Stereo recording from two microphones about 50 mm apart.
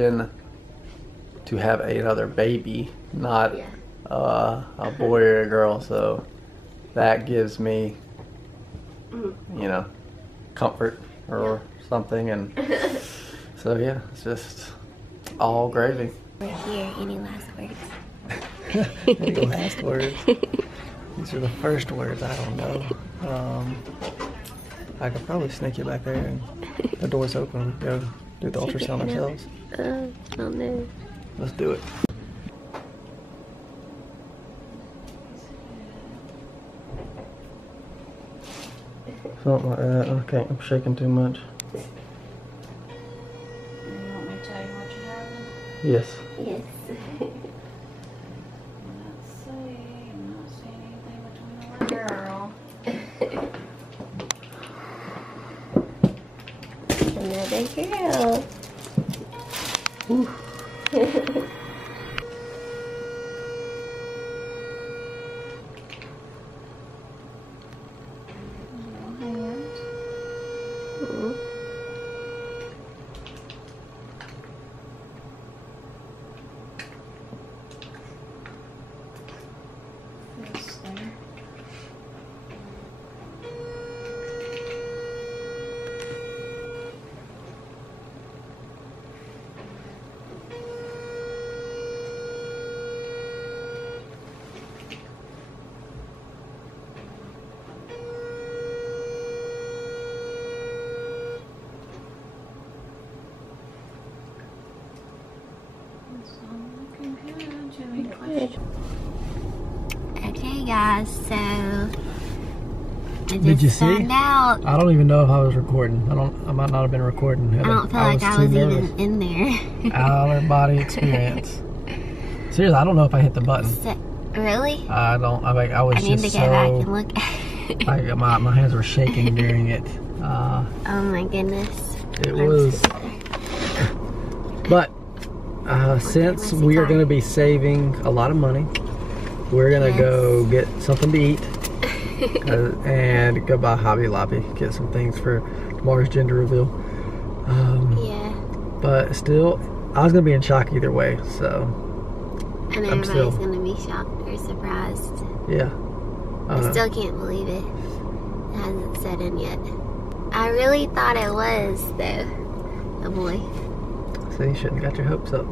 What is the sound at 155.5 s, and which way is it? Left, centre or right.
Speech, centre.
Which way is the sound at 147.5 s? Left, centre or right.
Centre.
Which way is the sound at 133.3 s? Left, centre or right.
Centre.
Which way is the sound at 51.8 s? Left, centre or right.
Centre.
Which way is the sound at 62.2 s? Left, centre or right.
Centre.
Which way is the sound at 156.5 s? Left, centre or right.
Centre.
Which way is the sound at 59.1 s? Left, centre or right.
Centre.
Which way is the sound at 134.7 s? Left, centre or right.
Centre.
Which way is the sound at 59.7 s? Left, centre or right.
Centre.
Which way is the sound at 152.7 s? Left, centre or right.
Centre.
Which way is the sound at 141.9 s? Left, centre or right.
Centre.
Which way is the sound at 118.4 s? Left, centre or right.
Centre.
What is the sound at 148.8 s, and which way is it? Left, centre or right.
Speech, centre.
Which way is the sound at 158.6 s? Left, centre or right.
Centre.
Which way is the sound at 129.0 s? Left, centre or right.
Centre.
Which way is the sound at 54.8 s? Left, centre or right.
Centre.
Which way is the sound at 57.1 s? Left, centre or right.
Centre.